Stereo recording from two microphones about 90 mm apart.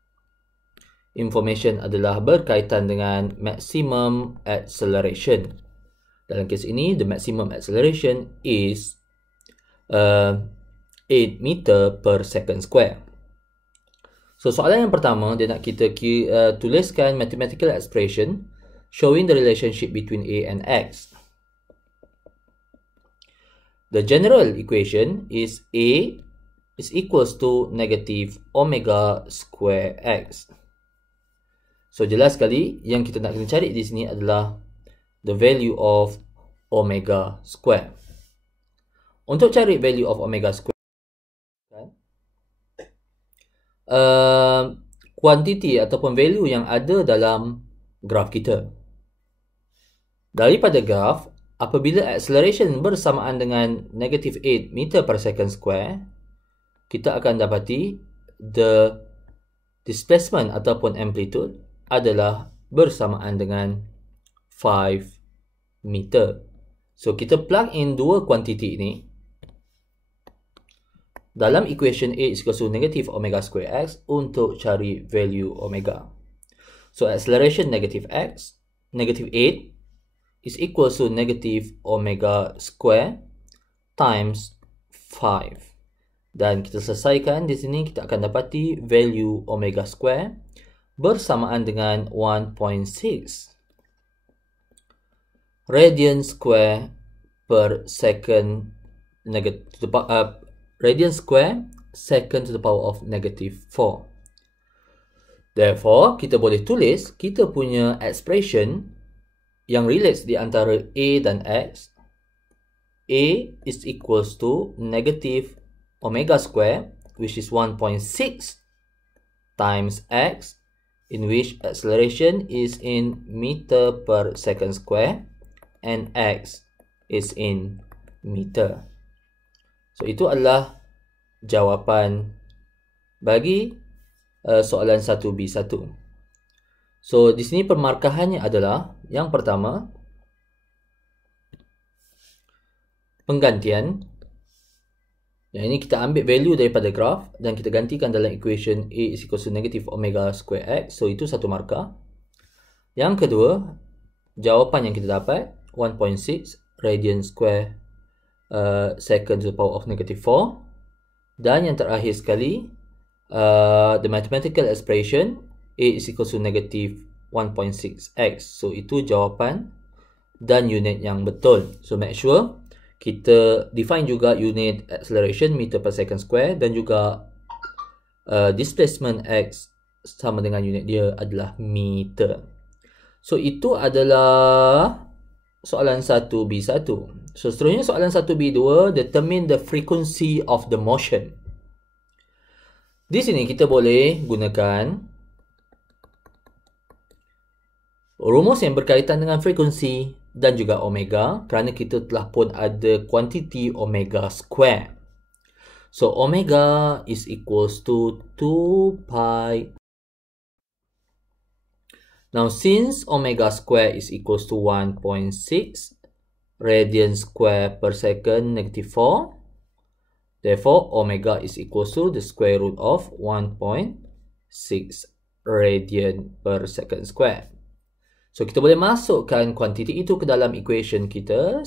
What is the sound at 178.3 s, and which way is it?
Speech, 10° right (ahead or behind).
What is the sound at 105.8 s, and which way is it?
Speech, 10° right (ahead or behind).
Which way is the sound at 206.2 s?
5° right (ahead or behind).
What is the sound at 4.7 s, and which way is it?
Speech, 70° right (ahead or behind).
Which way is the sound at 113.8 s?
Centre (ahead or behind).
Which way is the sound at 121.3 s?
5° right (ahead or behind).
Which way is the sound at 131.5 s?
90° right.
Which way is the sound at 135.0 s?
5° right (ahead or behind).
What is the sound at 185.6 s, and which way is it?
Speech, 10° right (ahead or behind).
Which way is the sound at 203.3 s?
10° right (ahead or behind).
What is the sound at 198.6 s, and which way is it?
Speech, 10° right (ahead or behind).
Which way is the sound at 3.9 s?
90° right.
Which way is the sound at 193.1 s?
5° right (ahead or behind).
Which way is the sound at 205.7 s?
10° right (ahead or behind).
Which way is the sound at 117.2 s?
5° right (ahead or behind).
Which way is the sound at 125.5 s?
90° right.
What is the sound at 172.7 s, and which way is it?
Speech, 10° right (ahead or behind).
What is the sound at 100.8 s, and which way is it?
Speech, 10° right (ahead or behind).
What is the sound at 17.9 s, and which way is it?
Speech, 10° right (ahead or behind).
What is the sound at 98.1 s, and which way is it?
Speech, 80° right.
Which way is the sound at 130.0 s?
5° right (ahead or behind).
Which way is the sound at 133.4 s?
5° right (ahead or behind).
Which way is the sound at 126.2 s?
5° right (ahead or behind).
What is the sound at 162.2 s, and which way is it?
Speech, centre (ahead or behind).